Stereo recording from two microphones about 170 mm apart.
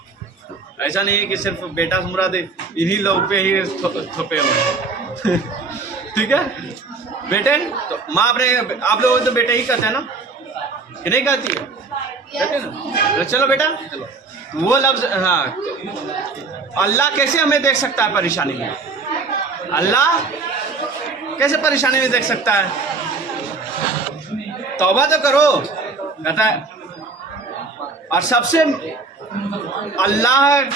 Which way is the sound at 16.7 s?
15° left (ahead or behind).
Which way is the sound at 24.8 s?
15° left (ahead or behind).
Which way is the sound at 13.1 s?
15° left (ahead or behind).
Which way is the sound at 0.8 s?
15° left (ahead or behind).